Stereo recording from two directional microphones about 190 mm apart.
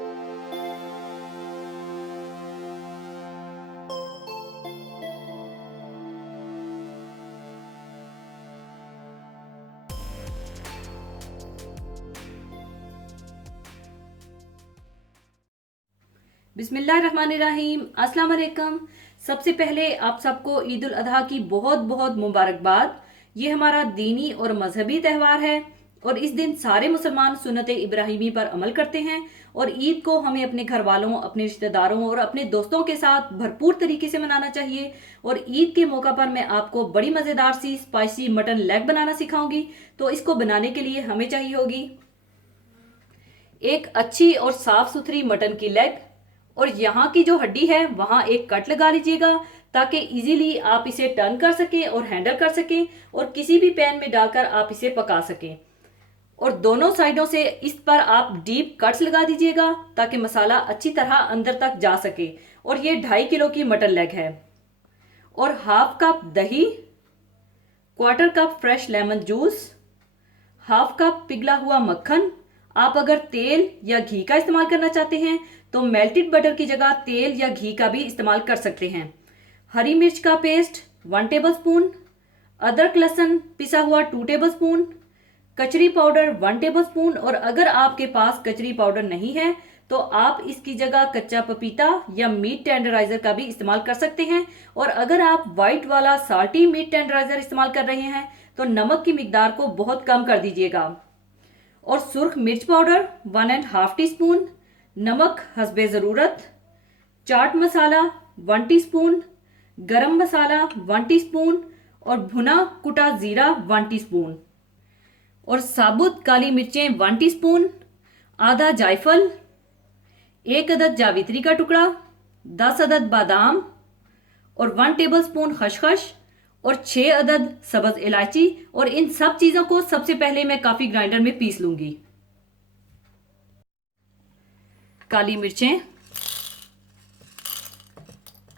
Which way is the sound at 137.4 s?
10° left (ahead or behind).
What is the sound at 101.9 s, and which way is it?
A woman's voice, 50° right (ahead or behind).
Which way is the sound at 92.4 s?
50° right (ahead or behind).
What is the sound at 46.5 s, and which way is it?
A woman's voice, 50° right (ahead or behind).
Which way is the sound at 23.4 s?
50° right (ahead or behind).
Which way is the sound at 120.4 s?
50° right (ahead or behind).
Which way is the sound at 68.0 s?
50° right (ahead or behind).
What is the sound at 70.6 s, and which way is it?
Speech, 50° right (ahead or behind).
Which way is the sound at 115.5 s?
50° right (ahead or behind).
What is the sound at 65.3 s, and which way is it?
A woman's voice, 50° right (ahead or behind).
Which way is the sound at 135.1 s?
50° right (ahead or behind).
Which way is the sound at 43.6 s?
50° right (ahead or behind).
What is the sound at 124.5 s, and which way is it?
A woman's voice, 50° right (ahead or behind).